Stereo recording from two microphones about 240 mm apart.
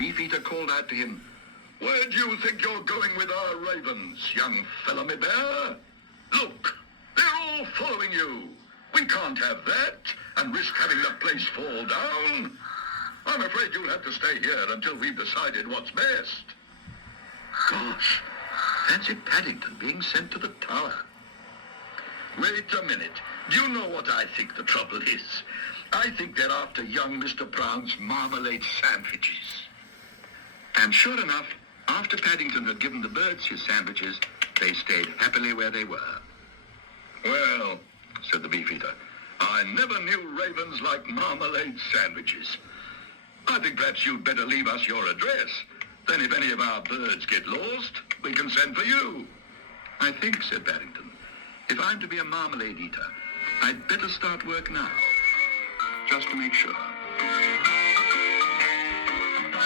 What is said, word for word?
Beefeater called out to him, "Where do you think you're going with our ravens, young fella me bear? Look, they're all following you. We can't have that and risk having the place fall down. I'm afraid you'll have to stay here until we've decided what's best." Gosh, fancy Paddington being sent to the tower. Wait a minute. Do you know what I think the trouble is? I think they're after young Mister Brown's marmalade sandwiches. And sure enough, after Paddington had given the birds his sandwiches, they stayed happily where they were. "Well," said the Beefeater, "I never knew ravens like marmalade sandwiches. I think perhaps you'd better leave us your address. Then if any of our birds get lost, we can send for you." "I think," said Paddington, "if I'm to be a marmalade eater, I'd better start work now, just to make sure."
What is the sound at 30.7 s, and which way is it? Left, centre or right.
A man's voice, left.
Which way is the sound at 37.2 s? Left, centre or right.
Left.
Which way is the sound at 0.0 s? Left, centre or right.
Left.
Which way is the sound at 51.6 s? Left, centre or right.
Left.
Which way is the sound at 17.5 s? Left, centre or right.
Left.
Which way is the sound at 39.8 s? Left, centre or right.
Left.